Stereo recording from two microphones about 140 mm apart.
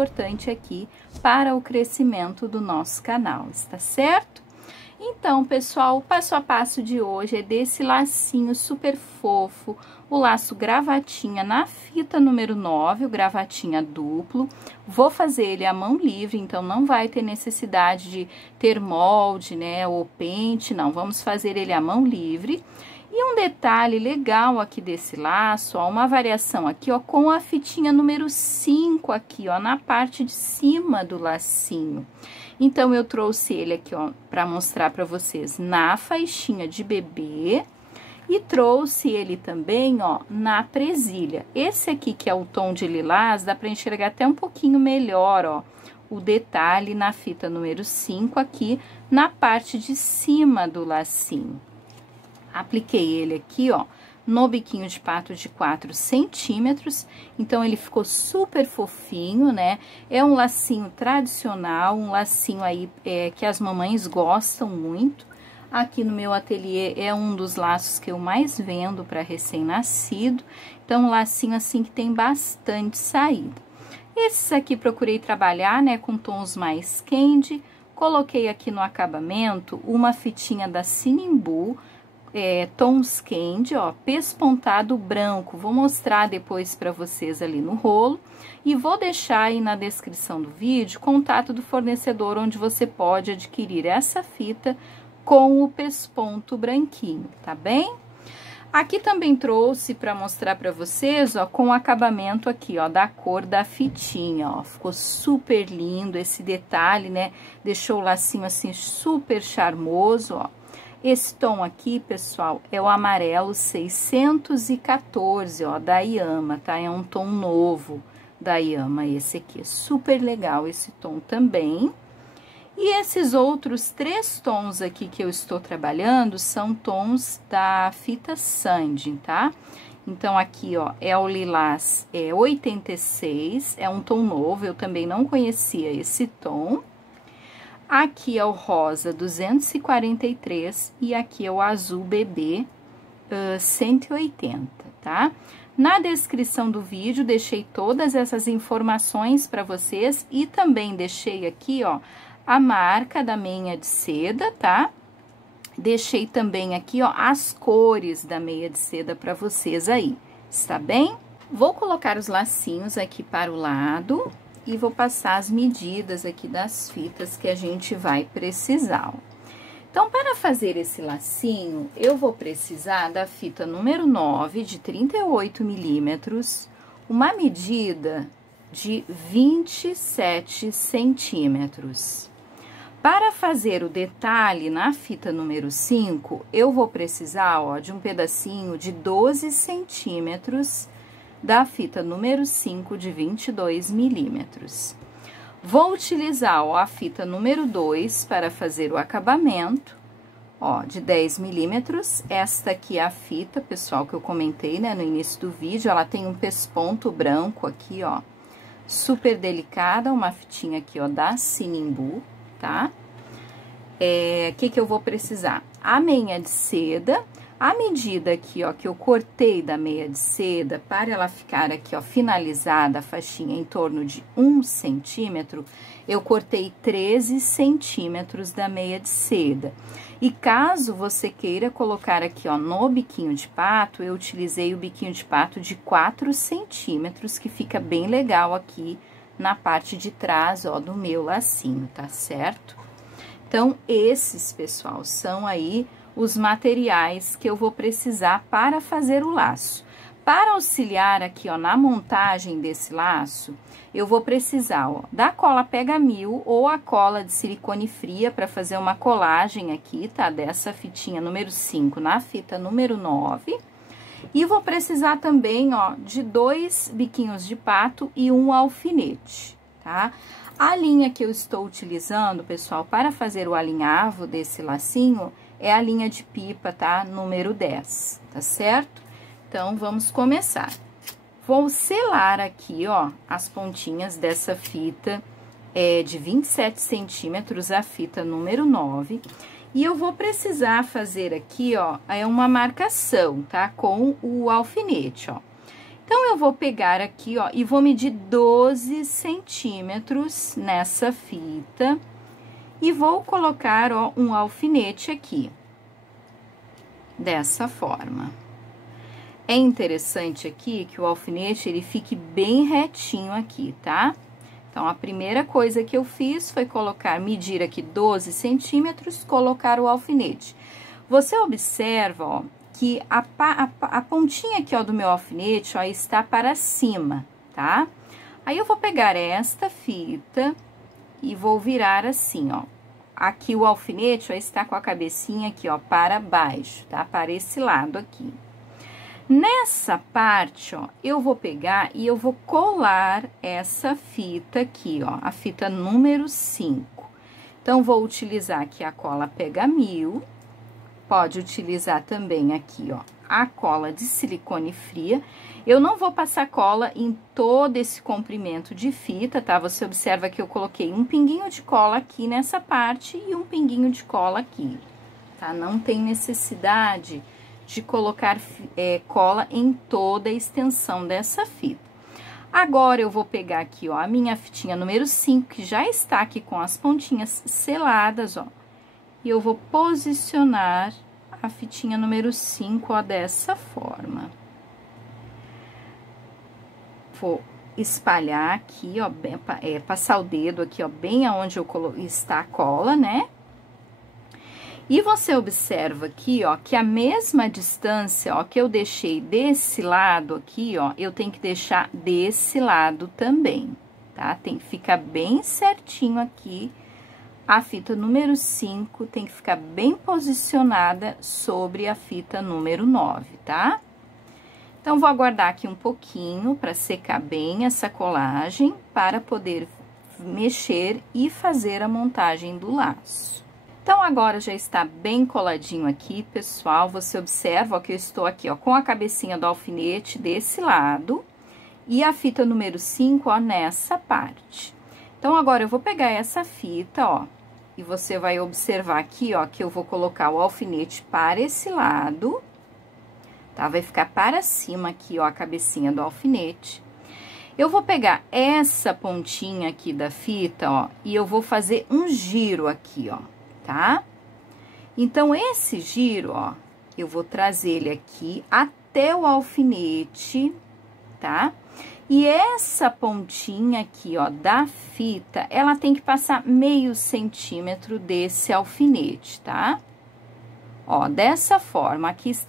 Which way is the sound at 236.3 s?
15° right (ahead or behind).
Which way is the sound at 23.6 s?
5° right (ahead or behind).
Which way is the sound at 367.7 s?
Centre (ahead or behind).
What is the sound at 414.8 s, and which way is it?
A woman's voice, 10° right (ahead or behind).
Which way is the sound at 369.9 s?
Centre (ahead or behind).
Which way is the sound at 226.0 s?
25° right (ahead or behind).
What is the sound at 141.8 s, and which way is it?
A woman's voice, 10° right (ahead or behind).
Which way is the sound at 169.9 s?
5° right (ahead or behind).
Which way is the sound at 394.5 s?
5° right (ahead or behind).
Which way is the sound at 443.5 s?
15° right (ahead or behind).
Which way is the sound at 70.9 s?
5° right (ahead or behind).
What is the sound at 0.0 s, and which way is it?
A woman's voice, 15° right (ahead or behind).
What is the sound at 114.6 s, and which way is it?
A woman's voice, 25° right (ahead or behind).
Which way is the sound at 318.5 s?
15° right (ahead or behind).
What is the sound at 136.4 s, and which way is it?
A woman's voice, 5° left (ahead or behind).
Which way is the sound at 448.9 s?
5° right (ahead or behind).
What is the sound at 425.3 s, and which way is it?
A woman's voice, 10° right (ahead or behind).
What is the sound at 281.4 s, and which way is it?
A woman's voice, 10° right (ahead or behind).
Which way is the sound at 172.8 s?
Centre (ahead or behind).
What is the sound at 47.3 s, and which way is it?
A woman's voice, 10° right (ahead or behind).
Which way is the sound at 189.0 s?
20° right (ahead or behind).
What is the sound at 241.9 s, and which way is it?
A woman's voice, centre (ahead or behind).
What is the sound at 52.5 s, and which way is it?
A woman's voice, 10° right (ahead or behind).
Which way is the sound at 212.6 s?
15° right (ahead or behind).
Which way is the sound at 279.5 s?
Centre (ahead or behind).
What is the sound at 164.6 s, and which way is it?
A woman's voice, 20° right (ahead or behind).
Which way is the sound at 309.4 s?
Centre (ahead or behind).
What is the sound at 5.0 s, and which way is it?
A woman's voice, 5° left (ahead or behind).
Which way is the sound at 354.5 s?
10° right (ahead or behind).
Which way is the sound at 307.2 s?
Centre (ahead or behind).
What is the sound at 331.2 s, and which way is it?
A woman's voice, 10° right (ahead or behind).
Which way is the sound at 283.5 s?
10° right (ahead or behind).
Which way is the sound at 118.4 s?
10° right (ahead or behind).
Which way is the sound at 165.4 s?
15° right (ahead or behind).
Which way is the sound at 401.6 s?
10° right (ahead or behind).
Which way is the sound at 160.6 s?
Centre (ahead or behind).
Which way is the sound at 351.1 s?
20° right (ahead or behind).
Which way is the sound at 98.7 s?
Centre (ahead or behind).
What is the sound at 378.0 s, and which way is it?
A woman's voice, 10° right (ahead or behind).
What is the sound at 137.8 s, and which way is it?
A woman's voice, 5° right (ahead or behind).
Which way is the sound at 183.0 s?
10° right (ahead or behind).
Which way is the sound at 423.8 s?
15° right (ahead or behind).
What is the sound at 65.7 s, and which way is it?
A woman's voice, 15° left (ahead or behind).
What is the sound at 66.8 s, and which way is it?
A woman's voice, centre (ahead or behind).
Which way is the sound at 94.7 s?
10° right (ahead or behind).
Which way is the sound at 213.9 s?
10° right (ahead or behind).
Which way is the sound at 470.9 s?
5° right (ahead or behind).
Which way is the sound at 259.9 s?
10° right (ahead or behind).